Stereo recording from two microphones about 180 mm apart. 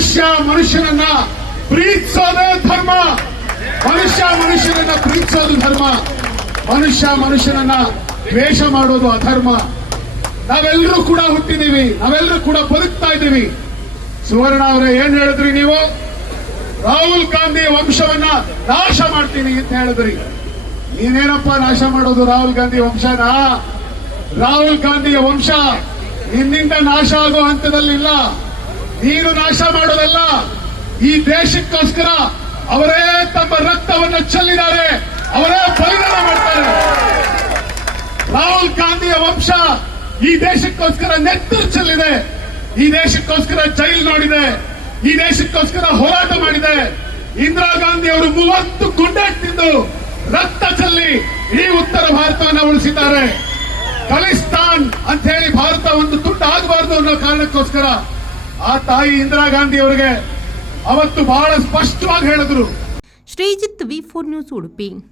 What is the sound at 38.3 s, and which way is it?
Speech, 50° right (ahead or behind).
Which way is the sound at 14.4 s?
50° right (ahead or behind).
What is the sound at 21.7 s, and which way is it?
Speech, 50° right (ahead or behind).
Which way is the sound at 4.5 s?
55° right (ahead or behind).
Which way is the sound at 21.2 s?
50° right (ahead or behind).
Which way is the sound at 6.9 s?
50° right (ahead or behind).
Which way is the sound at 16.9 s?
50° right (ahead or behind).